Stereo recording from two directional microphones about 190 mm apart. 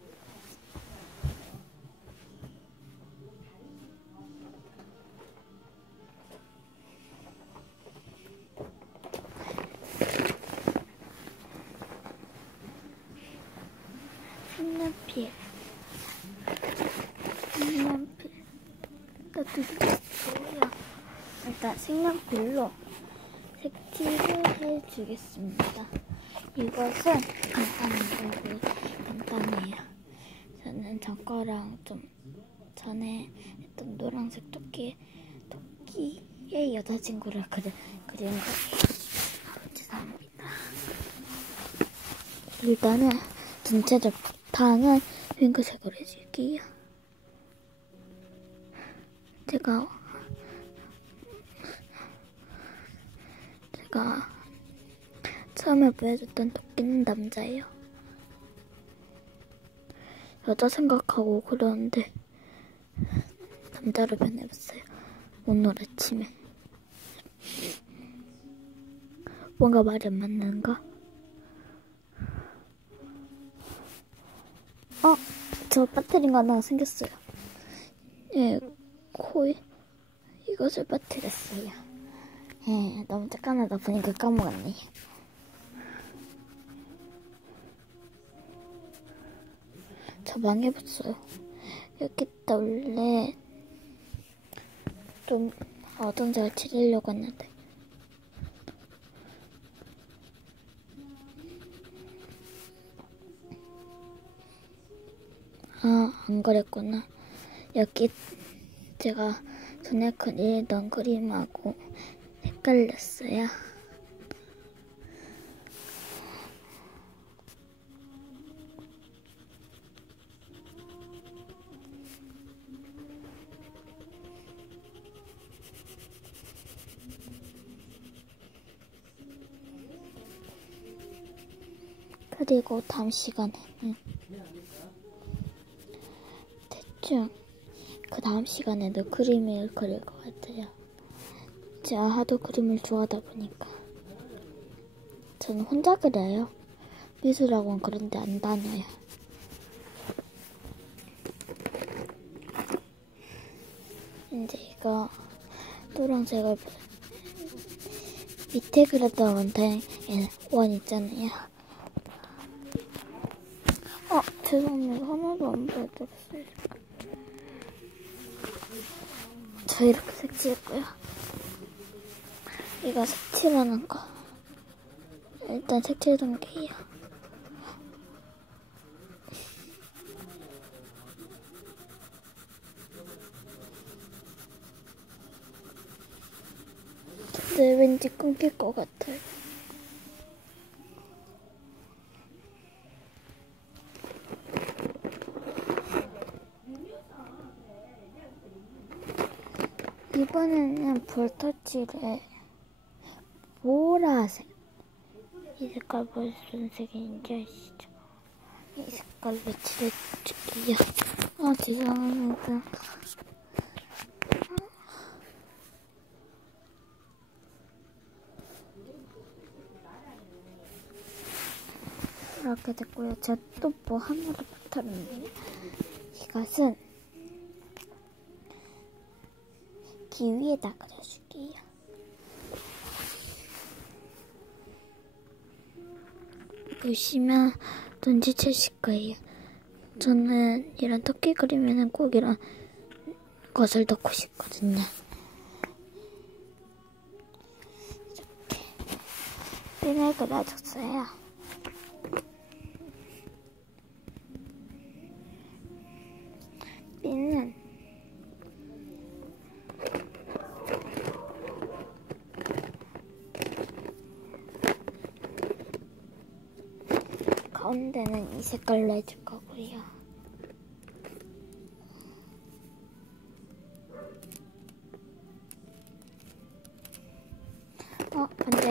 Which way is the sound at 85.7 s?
40° right (ahead or behind).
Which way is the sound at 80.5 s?
20° right (ahead or behind).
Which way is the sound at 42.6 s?
15° right (ahead or behind).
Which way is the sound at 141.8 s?
25° right (ahead or behind).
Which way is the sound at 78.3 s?
25° right (ahead or behind).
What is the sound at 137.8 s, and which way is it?
Speech, 25° right (ahead or behind).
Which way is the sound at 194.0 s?
50° right (ahead or behind).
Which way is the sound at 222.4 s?
15° right (ahead or behind).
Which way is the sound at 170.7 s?
5° right (ahead or behind).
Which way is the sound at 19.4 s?
50° right (ahead or behind).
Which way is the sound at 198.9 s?
50° right (ahead or behind).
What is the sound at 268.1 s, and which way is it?
A woman's voice, 35° right (ahead or behind).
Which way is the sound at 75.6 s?
30° right (ahead or behind).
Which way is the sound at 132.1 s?
15° right (ahead or behind).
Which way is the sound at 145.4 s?
30° right (ahead or behind).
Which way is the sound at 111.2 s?
40° right (ahead or behind).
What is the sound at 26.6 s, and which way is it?
A woman's voice, 45° right (ahead or behind).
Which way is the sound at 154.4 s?
30° right (ahead or behind).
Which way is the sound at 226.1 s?
25° right (ahead or behind).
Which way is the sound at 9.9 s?
50° right (ahead or behind).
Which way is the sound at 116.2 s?
20° right (ahead or behind).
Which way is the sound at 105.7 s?
30° right (ahead or behind).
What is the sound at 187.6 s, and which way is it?
Speech, 45° right (ahead or behind).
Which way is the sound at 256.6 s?
40° right (ahead or behind).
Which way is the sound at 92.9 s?
20° right (ahead or behind).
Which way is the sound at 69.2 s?
40° right (ahead or behind).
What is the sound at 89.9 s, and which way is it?
Speech, 35° right (ahead or behind).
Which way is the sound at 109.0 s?
35° right (ahead or behind).